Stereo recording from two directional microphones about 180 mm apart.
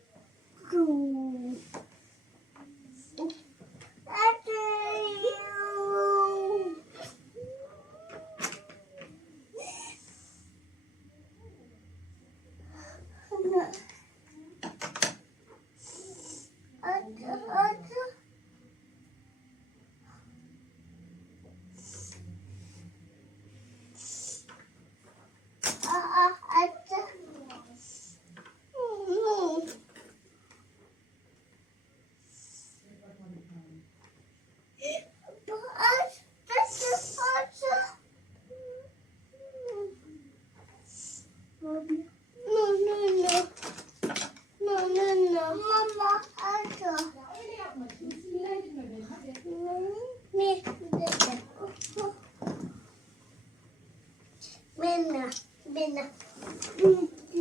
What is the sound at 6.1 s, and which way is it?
Dog, centre (ahead or behind).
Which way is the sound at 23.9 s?
Centre (ahead or behind).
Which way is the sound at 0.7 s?
15° right (ahead or behind).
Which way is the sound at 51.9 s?
15° right (ahead or behind).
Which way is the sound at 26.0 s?
15° right (ahead or behind).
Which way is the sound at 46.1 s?
15° right (ahead or behind).